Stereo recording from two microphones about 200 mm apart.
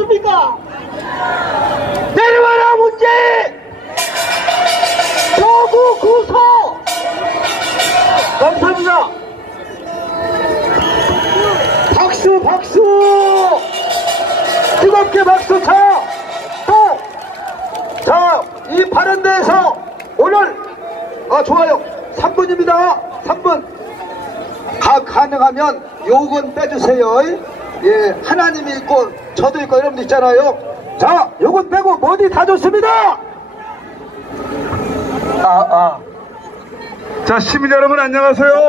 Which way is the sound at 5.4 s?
20° left (ahead or behind).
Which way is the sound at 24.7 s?
5° left (ahead or behind).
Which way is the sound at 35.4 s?
15° right (ahead or behind).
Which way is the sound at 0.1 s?
30° right (ahead or behind).